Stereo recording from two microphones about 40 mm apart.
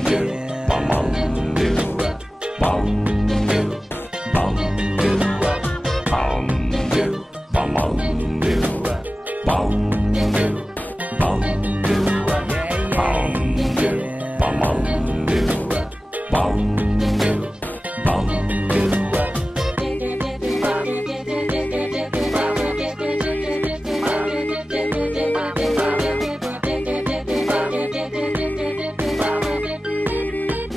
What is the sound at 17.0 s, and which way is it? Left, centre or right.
Music, centre.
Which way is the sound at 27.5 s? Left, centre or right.
Right.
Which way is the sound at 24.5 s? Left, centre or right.
Centre.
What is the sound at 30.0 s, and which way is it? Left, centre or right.
Music, right.